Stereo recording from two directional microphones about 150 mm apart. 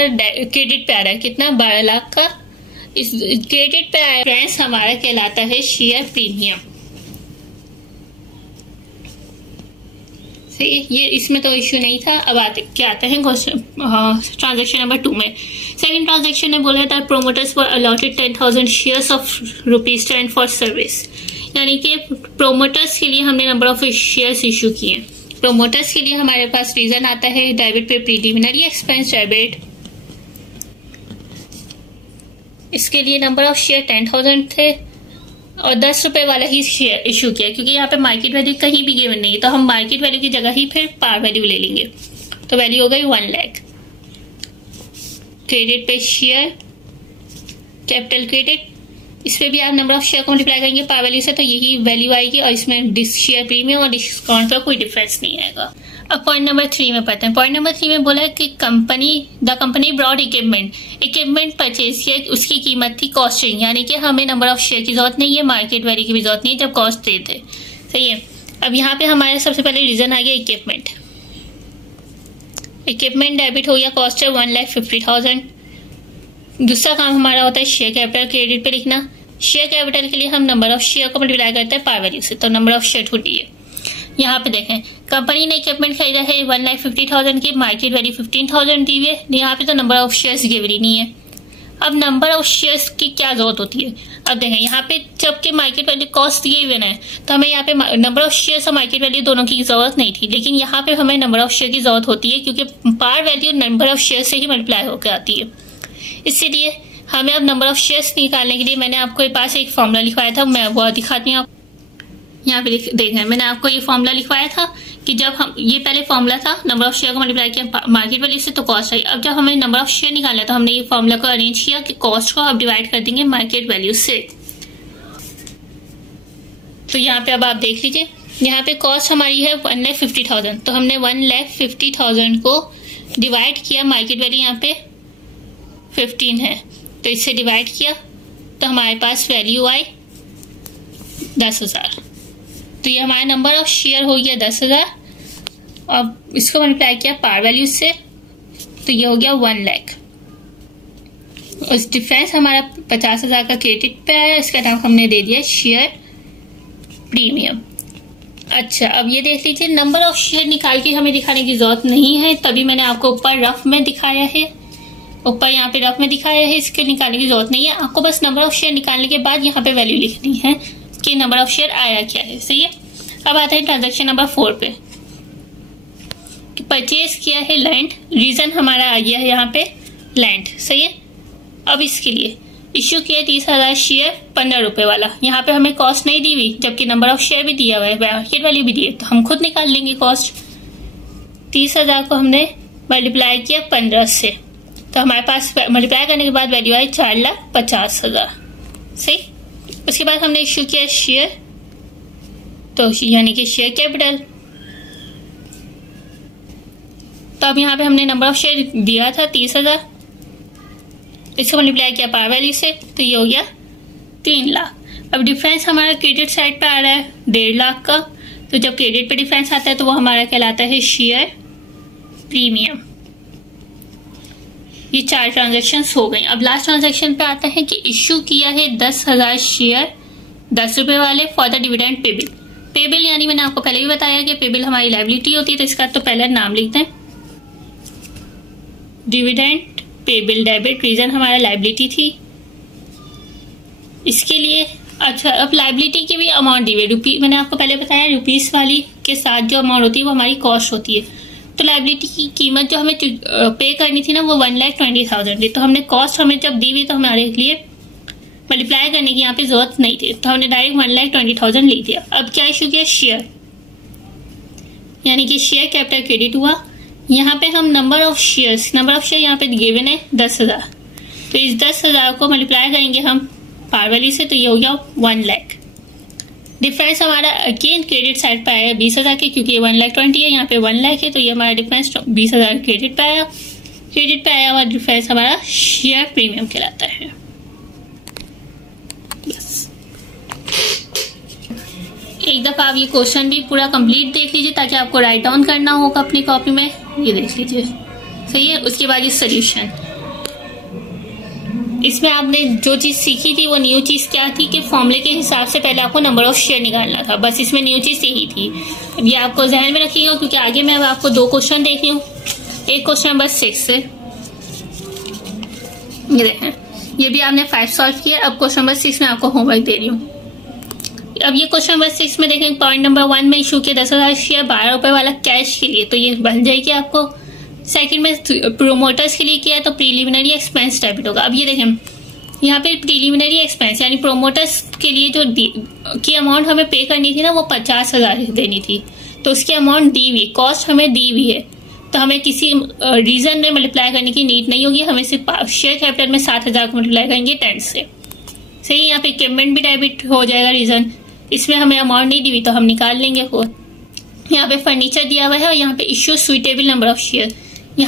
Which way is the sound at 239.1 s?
45° left (ahead or behind).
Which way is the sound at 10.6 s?
65° left (ahead or behind).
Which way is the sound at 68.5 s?
50° left (ahead or behind).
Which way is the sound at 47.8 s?
65° left (ahead or behind).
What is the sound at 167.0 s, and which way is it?
A woman's voice, 50° left (ahead or behind).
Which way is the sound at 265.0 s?
50° left (ahead or behind).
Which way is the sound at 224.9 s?
50° left (ahead or behind).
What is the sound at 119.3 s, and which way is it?
A woman's voice, 35° left (ahead or behind).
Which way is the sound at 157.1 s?
75° left (ahead or behind).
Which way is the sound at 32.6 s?
90° left.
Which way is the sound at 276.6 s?
55° left (ahead or behind).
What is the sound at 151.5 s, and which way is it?
A woman's voice, 70° left (ahead or behind).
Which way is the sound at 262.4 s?
50° left (ahead or behind).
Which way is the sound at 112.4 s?
25° left (ahead or behind).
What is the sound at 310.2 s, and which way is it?
A woman's voice, 40° left (ahead or behind).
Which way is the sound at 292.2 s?
40° left (ahead or behind).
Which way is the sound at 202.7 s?
60° left (ahead or behind).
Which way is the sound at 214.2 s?
40° left (ahead or behind).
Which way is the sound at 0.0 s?
70° left (ahead or behind).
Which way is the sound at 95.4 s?
45° left (ahead or behind).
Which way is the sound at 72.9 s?
60° left (ahead or behind).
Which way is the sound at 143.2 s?
65° left (ahead or behind).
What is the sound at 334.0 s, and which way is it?
A woman's voice, 40° left (ahead or behind).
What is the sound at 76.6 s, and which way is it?
A woman's voice, 60° left (ahead or behind).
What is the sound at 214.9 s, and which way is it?
A woman's voice, 40° left (ahead or behind).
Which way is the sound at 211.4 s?
50° left (ahead or behind).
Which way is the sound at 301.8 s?
45° left (ahead or behind).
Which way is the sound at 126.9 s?
40° left (ahead or behind).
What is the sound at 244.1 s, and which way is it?
A woman's voice, 50° left (ahead or behind).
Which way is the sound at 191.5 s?
50° left (ahead or behind).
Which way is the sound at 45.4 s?
60° left (ahead or behind).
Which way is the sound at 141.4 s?
60° left (ahead or behind).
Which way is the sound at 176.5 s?
40° left (ahead or behind).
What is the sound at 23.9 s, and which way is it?
A woman's voice, 45° left (ahead or behind).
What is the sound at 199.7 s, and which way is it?
A woman's voice, 50° left (ahead or behind).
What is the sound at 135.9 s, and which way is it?
A woman's voice, 50° left (ahead or behind).